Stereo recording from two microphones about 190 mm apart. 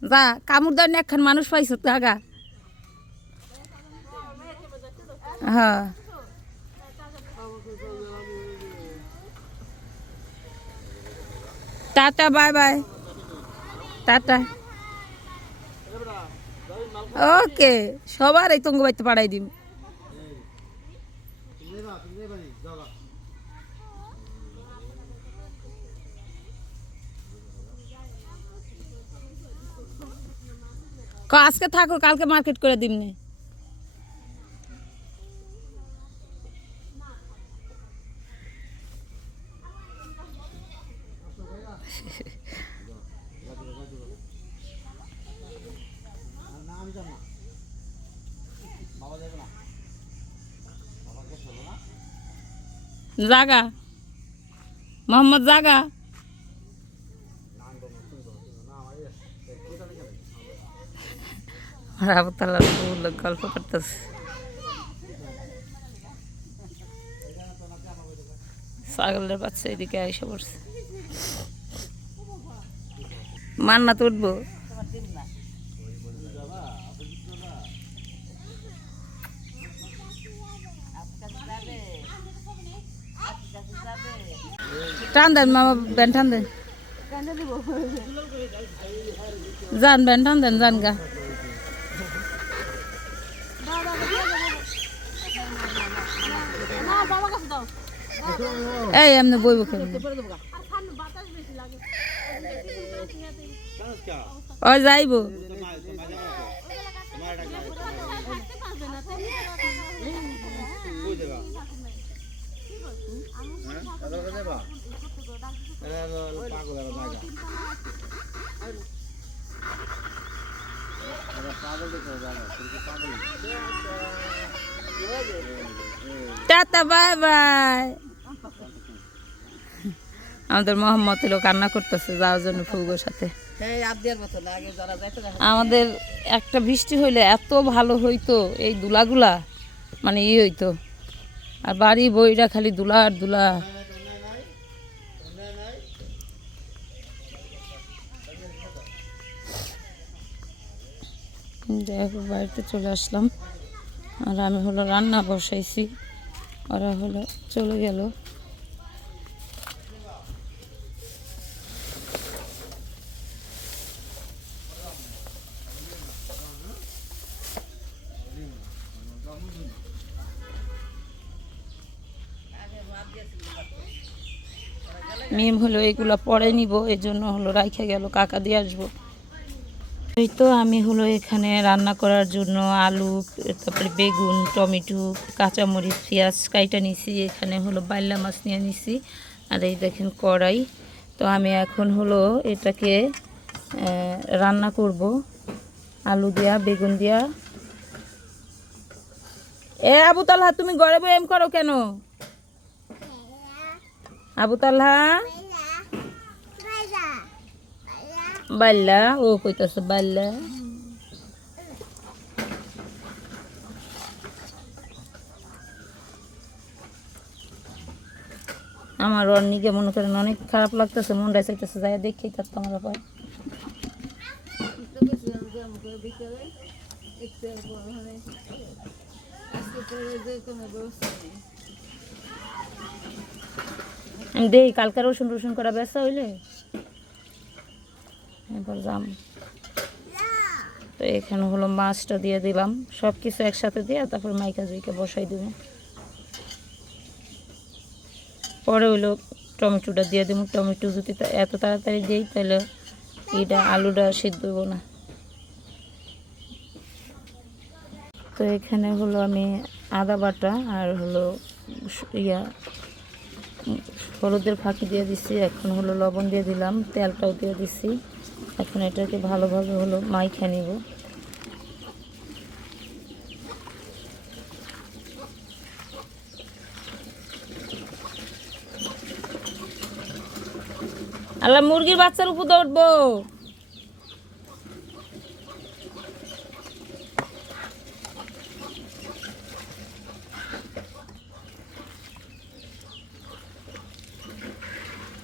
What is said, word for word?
যা কামড় দেন একখান মানুষ পাইছ তো আগা হ্যাঁ টাটা বাই বাই টাটা ওকে সবার এই তঙ্গ বাইতে পাড়াই দিম আজকে থাকো কালকে মার্কেট করে দিমনি জাগা মোহাম্মদ জাগা গল্প করতেছে ছাগলের বাচ্চা এদিকে এসে পড়ছে মান্না তো উঠবো টান দেন মামা ব্যান টান দেন যান ব্যান টান দেন যান গা এই এমনি বইব ও যাইব টাটা বাই বাই আমাদের মোহাম্মদ এলো কান্না করতেছে যাওয়ার জন্য ফুগুর সাথে আমাদের একটা বৃষ্টি হইলে এত ভালো হইতো এই দুলাগুলা মানে ই হইতো আর বাড়ি বইটা খালি দুলা আর দুলা দেখো বাড়িতে চলে আসলাম আর আমি হলো রান্না বসাইছি ওরা হলো চলে গেল মিম হলো এগুলা পরে নিব এই জন্য হলো রাইখে গেল কাকা দিয়ে আসবো এই তো আমি হলো এখানে রান্না করার জন্য আলু তারপরে বেগুন টমেটো কাঁচামরিচ পেঁয়াজ কাইটা নিছি এখানে হলো বাইলা মাছ নিয়ে নিছি আর এই দেখেন কড়াই তো আমি এখন হলো এটাকে রান্না করব আলু দিয়া বেগুন দিয়া এ আবু তালহা তুমি ঘরে বই এম করো কেন আবু তালহা বাইলা ও কইতাছে বাইলা আমার অন্যকে মনে করেন অনেক খারাপ লাগতেছে মনটা চাইতেছে যাই দেখেই থাকতো আমার ব্যাপার আমি দেখি কালকে রসুন রসুন করা ব্যস্ত হইলে এবার যাম তো এখানে হলো মাছটা দিয়ে দিলাম সব কিছু একসাথে দিয়ে তারপর মাইকা জুইকে বসাই দেবো পরে হইলো টমেটোটা দিয়ে দেবো টমেটো যদি এত তাড়াতাড়ি দিই তাহলে এটা আলুটা সিদ্ধ হইব না তো এখানে হলো আমি আদা বাটা আর হলো ইয়া হলুদের ফাঁকি দিয়ে দিচ্ছি এখন হলো লবণ দিয়ে দিলাম তেলটাও দিয়ে দিচ্ছি এখন এটাকে ভালোভাবে হলো মাইখা নিব আল্লাহ মুরগির বাচ্চার উপর উঠবো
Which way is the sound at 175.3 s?
15° left (ahead or behind).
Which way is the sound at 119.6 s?
15° left (ahead or behind).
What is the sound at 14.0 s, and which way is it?
Speech, 15° left (ahead or behind).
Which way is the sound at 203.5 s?
60° left (ahead or behind).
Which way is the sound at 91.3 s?
60° left (ahead or behind).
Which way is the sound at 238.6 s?
5° left (ahead or behind).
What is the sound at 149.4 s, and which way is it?
Music, 20° left (ahead or behind).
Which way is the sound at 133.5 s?
70° left (ahead or behind).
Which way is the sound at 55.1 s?
40° left (ahead or behind).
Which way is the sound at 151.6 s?
25° left (ahead or behind).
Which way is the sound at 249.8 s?
5° left (ahead or behind).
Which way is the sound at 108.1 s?
5° left (ahead or behind).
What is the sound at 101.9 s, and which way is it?
Baby cry, 45° right (ahead or behind).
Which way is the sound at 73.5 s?
10° left (ahead or behind).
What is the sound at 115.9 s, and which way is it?
Speech, 65° right (ahead or behind).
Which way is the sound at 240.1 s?
60° left (ahead or behind).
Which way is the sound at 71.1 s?
20° left (ahead or behind).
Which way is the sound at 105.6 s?
40° right (ahead or behind).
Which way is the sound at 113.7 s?
60° right (ahead or behind).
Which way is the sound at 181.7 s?
5° right (ahead or behind).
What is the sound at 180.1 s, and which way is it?
Speech, centre (ahead or behind).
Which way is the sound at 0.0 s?
20° left (ahead or behind).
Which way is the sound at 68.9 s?
5° left (ahead or behind).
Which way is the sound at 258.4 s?
10° right (ahead or behind).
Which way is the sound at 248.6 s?
10° left (ahead or behind).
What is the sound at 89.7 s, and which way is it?
A man's voice, 20° left (ahead or behind).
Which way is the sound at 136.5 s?
15° left (ahead or behind).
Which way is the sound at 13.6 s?
Centre (ahead or behind).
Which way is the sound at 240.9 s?
5° left (ahead or behind).